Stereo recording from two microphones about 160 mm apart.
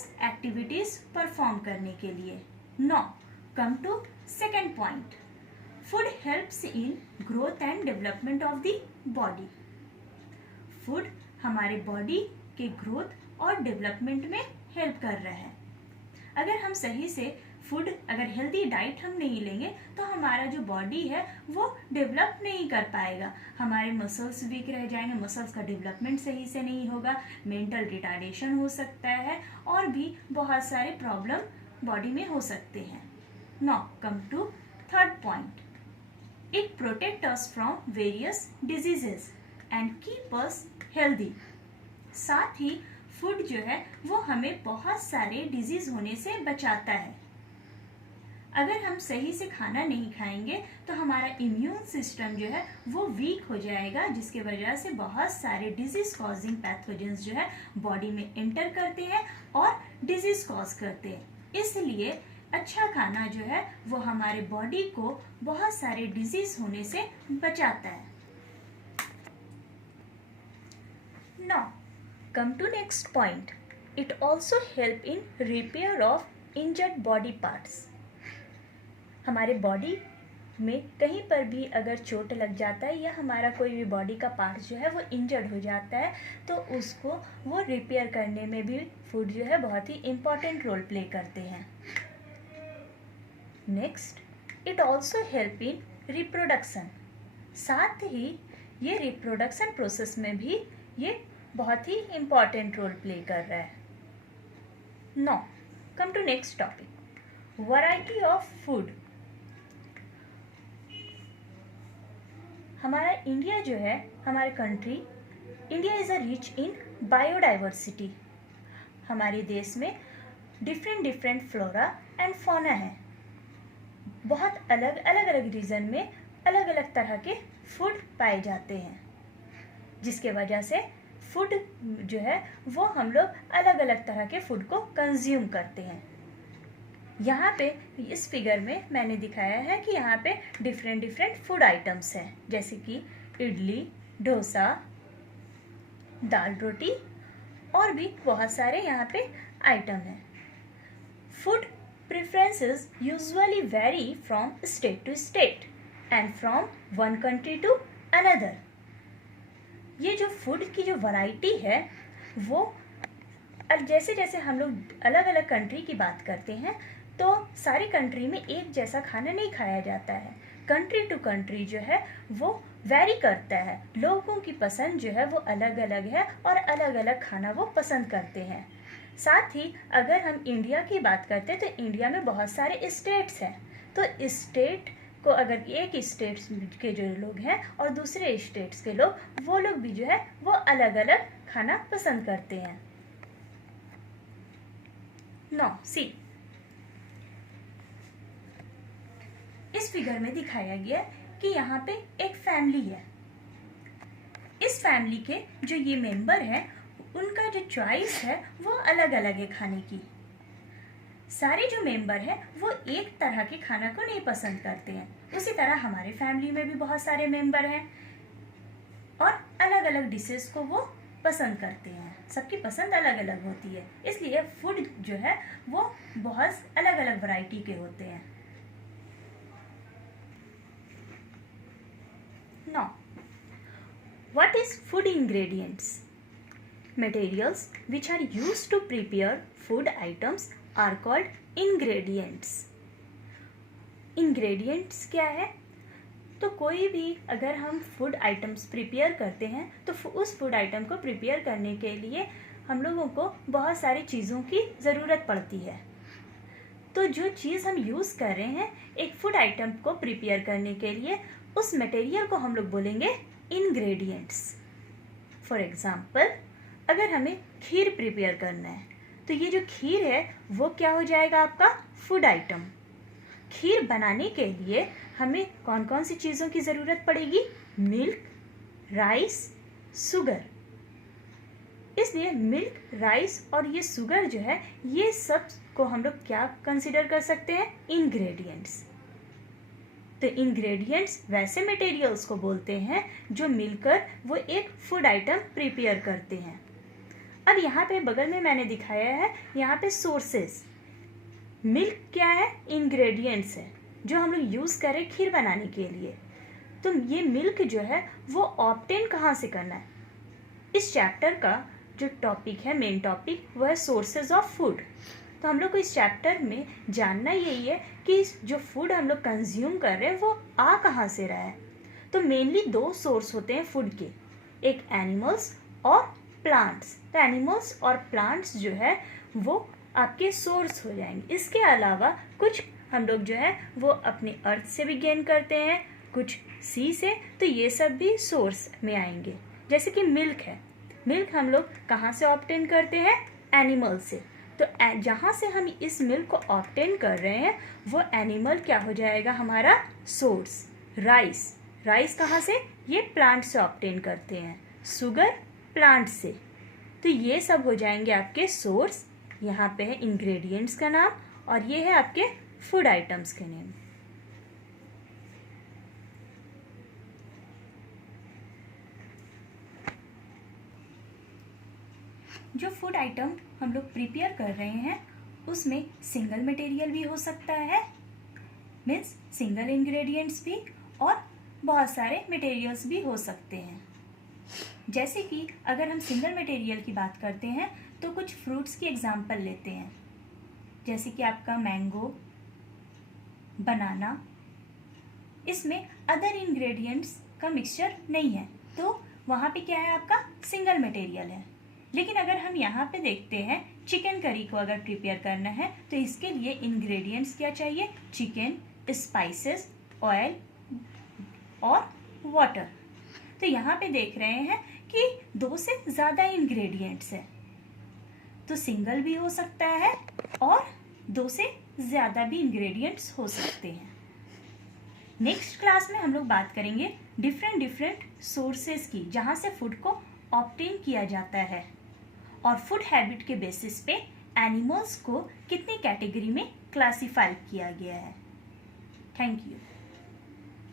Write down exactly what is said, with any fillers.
Activities perform करने के लिए। Now come to second point, food helps in growth and development of the body. Food हमारे body के growth और development में हेल्प कर रहा है। अगर हम सही से फूड, अगर हेल्दी डाइट हम नहीं लेंगे तो हमारा जो बॉडी है वो डेवलप नहीं कर पाएगा। हमारे मसल्स वीक रह जाएंगे, मसल्स का डेवलपमेंट सही से नहीं होगा, मेंटल रिटार्डेशन हो सकता है और भी बहुत सारे प्रॉब्लम बॉडी में हो सकते हैं। Now come to third point, it protect us from various diseases and keep us healthy. साथ ही फूड जो है वो हमें बहुत सारे डिजीज होने से बचाता है। अगर हम सही से खाना नहीं खाएंगे तो हमारा इम्यून सिस्टम जो है वो वीक हो जाएगा, जिसके वजह से बहुत सारे डिजीज कॉजिंग पैथोजेंस जो है बॉडी में एंटर करते हैं और डिजीज कॉज करते हैं। इसलिए अच्छा खाना जो है वो हमारे बॉडी को बहुत सारे डिजीज होने से बचाता है। Now come to next point, it also help in repair of injured body parts। हमारे बॉडी में कहीं पर भी अगर चोट लग जाता है या हमारा कोई भी बॉडी का पार्ट जो है वो इंजर्ड हो जाता है तो उसको वो रिपेयर करने में भी फूड जो है बहुत ही इम्पॉर्टेंट रोल प्ले करते हैं। Next, it also help in reproduction. साथ ही ये रिप्रोडक्शन प्रोसेस में भी ये बहुत ही इम्पॉर्टेंट रोल प्ले कर रहा है। No come to next topic, variety of food. हमारा इंडिया जो है, हमारा country India is a rich in biodiversity. हमारे देश में different different flora and fauna है। बहुत अलग अलग अलग रीजन में अलग अलग तरह के फूड पाए जाते हैं, जिसके वजह से फूड जो है वो हम लोग अलग अलग तरह के फूड को कंज्यूम करते हैं। यहाँ पे इस फिगर में मैंने दिखाया है कि यहाँ पे डिफरेंट डिफरेंट फूड आइटम्स हैं, जैसे कि इडली, डोसा, दाल रोटी और भी बहुत सारे यहाँ पे आइटम हैं। Food preferences usually very from state to state and from one country to another. ये जो फूड की जो वैरायटी है वो जैसे जैसे हम लोग अलग अलग कंट्री की बात करते हैं तो सारी कंट्री में एक जैसा खाना नहीं खाया जाता है। कंट्री टू कंट्री जो है वो वैरी करता है। लोगों की पसंद जो है वो अलग अलग है और अलग अलग खाना वो पसंद करते हैं। साथ ही अगर हम इंडिया की बात करते हैं तो इंडिया में बहुत सारे स्टेट्स हैं, तो स्टेट को अगर एक स्टेट्स के जो लोग हैं और दूसरे स्टेट्स के लोग, वो लोग भी जो है वो अलग अलग खाना पसंद करते हैं। नो सी, इस फिगर में दिखाया गया कि यहाँ पे एक फैमिली है। इस फैमिली के जो ये मेंबर हैं उनका जो चॉइस है वो अलग अलग है खाने की। सारे जो मेंबर हैं वो एक तरह के खाना को नहीं पसंद करते हैं। उसी तरह हमारे फैमिली में भी बहुत सारे मेंबर हैं और अलग अलग डिशेस को वो पसंद करते हैं। सबकी पसंद अलग अलग होती है, इसलिए फूड जो है वो बहुत अलग अलग वैरायटी के होते हैं। Now, what is food ingredients? Materials which are used to prepare food items are called ingredients. Ingredients क्या है? तो कोई भी अगर हम फूड आइटम्स प्रिपेयर करते हैं तो उस फूड आइटम को प्रिपेयर करने के लिए हम लोगों को बहुत सारी चीज़ों की ज़रूरत पड़ती है। तो जो चीज़ हम यूज़ कर रहे हैं एक फूड आइटम को प्रिपेयर करने के लिए, उस मटेरियल को हम लोग बोलेंगे इंग्रेडिएंट्स। फॉर एग्ज़ाम्पल, अगर हमें खीर प्रिपेयर करना है तो ये जो खीर है वो क्या हो जाएगा आपका फूड आइटम। खीर बनाने के लिए हमें कौन कौन सी चीज़ों की ज़रूरत पड़ेगी? Milk, rice, sugar. इसलिए मिल्क, राइस और ये शुगर जो है ये सब को हम लोग क्या कंसिडर कर सकते हैं? इंग्रेडिएंट्स। तो इंग्रेडिएंट्स वैसे मटेरियल्स को बोलते हैं जो मिलकर वो एक फूड आइटम प्रिपेयर करते हैं। अब यहाँ पे बगल में मैंने दिखाया है, यहाँ पे सोर्सेस। मिल्क क्या है? इंग्रेडिएंट्स है जो हम लोग यूज़ करें खीर बनाने के लिए। तो ये मिल्क जो है वो ऑब्टेन कहाँ से करना है? इस चैप्टर का जो टॉपिक है, मेन टॉपिक, वो है सोर्सेज ऑफ फूड। तो हम लोग को इस चैप्टर में जानना यही है कि जो फूड हम लोग कंज्यूम कर रहे हैं वो आ कहाँ से रहा है। तो मेनली दो सोर्स होते हैं फूड के, एक एनिमल्स और प्लांट्स। तो एनिमल्स और प्लांट्स जो है वो आपके सोर्स हो जाएंगे। इसके अलावा कुछ हम लोग जो है वो अपने अर्थ से भी गेन करते हैं, कुछ सी से, तो ये सब भी सोर्स में आएंगे। जैसे कि मिल्क है, मिल्क हम लोग कहाँ से ऑब्टेन करते हैं? एनिमल से। तो जहाँ से हम इस मिल्क को ऑब्टेन कर रहे हैं वो एनिमल क्या हो जाएगा हमारा? सोर्स। राइस, राइस कहाँ से? ये प्लांट से ऑब्टेन करते हैं। शुगर प्लांट से। तो ये सब हो जाएंगे आपके सोर्स। यहाँ पे है इंग्रेडिएंट्स का नाम और ये है आपके फूड आइटम्स के नेम। जो फूड आइटम हम लोग प्रिपेयर कर रहे हैं उसमें सिंगल मटेरियल भी हो सकता है, मीन्स सिंगल इंग्रेडिएंट्स भी, और बहुत सारे मटेरियल्स भी हो सकते हैं। जैसे कि अगर हम सिंगल मटेरियल की बात करते हैं तो कुछ फ्रूट्स की एग्जांपल लेते हैं, जैसे कि आपका मैंगो, बनाना। इसमें अदर इंग्रेडिएंट्स का मिक्सचर नहीं है तो वहाँ पे क्या है आपका सिंगल मटेरियल है। लेकिन अगर हम यहाँ पे देखते हैं चिकन करी को अगर प्रिपेयर करना है तो इसके लिए इंग्रेडिएंट्स क्या चाहिए? चिकन, स्पाइसेस, ऑयल और वाटर। तो यहाँ पे देख रहे हैं कि दो से ज़्यादा इंग्रेडिएंट्स है, तो सिंगल भी हो सकता है और दो से ज़्यादा भी इंग्रेडिएंट्स हो सकते हैं। नेक्स्ट क्लास में हम लोग बात करेंगे डिफरेंट डिफरेंट सोर्सेस की जहाँ से फूड को ऑब्टेन किया जाता है और फूड हैबिट के बेसिस पे एनिमल्स को कितनी कैटेगरी में क्लासिफाई किया गया है। Thank you.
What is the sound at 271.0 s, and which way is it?
A woman's voice, 65° left (ahead or behind).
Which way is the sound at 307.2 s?
55° left (ahead or behind).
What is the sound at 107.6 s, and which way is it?
A woman's voice, 55° left (ahead or behind).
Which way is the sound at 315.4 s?
55° left (ahead or behind).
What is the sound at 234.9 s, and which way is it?
A woman's voice, 50° left (ahead or behind).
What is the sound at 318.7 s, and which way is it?
A woman's voice, 45° left (ahead or behind).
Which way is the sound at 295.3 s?
50° left (ahead or behind).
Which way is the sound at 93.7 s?
50° left (ahead or behind).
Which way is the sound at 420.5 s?
65° left (ahead or behind).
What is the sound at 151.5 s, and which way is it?
A woman's voice, 50° left (ahead or behind).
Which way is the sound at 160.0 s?
55° left (ahead or behind).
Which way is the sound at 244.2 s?
65° left (ahead or behind).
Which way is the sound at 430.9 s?
65° left (ahead or behind).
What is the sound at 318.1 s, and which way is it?
A woman's voice, 65° left (ahead or behind).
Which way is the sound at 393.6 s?
55° left (ahead or behind).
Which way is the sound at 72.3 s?
60° left (ahead or behind).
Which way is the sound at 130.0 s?
50° left (ahead or behind).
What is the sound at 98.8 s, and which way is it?
A woman's voice, 55° left (ahead or behind).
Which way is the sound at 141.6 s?
55° left (ahead or behind).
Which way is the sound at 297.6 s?
50° left (ahead or behind).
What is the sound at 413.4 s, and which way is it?
A woman's voice, 55° left (ahead or behind).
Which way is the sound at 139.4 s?
65° left (ahead or behind).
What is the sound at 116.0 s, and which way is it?
A woman's voice, 45° left (ahead or behind).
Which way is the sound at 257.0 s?
40° left (ahead or behind).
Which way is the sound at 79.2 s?
55° left (ahead or behind).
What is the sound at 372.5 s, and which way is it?
A woman's voice, 60° left (ahead or behind).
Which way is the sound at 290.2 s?
55° left (ahead or behind).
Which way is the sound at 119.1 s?
50° left (ahead or behind).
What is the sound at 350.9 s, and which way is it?
A woman's voice, 90° left.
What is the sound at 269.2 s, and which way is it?
A woman's voice, 70° left (ahead or behind).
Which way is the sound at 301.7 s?
60° left (ahead or behind).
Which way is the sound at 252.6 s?
45° left (ahead or behind).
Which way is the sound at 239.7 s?
60° left (ahead or behind).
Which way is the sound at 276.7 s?
50° left (ahead or behind).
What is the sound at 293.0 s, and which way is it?
Speech, 50° left (ahead or behind).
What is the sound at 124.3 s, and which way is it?
A woman's voice, 50° left (ahead or behind).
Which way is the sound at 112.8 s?
45° left (ahead or behind).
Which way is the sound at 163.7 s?
55° left (ahead or behind).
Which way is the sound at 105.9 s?
50° left (ahead or behind).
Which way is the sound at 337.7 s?
80° left.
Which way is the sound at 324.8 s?
50° left (ahead or behind).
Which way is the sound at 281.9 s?
45° left (ahead or behind).